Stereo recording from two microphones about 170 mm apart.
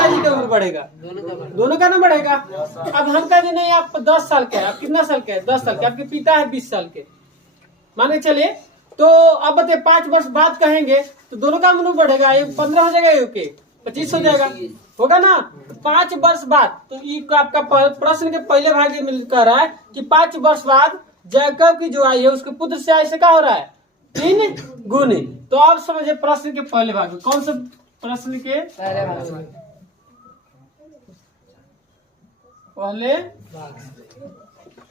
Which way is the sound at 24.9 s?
30° right (ahead or behind).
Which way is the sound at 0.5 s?
45° right (ahead or behind).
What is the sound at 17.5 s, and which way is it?
Speech, 40° right (ahead or behind).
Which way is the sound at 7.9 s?
45° right (ahead or behind).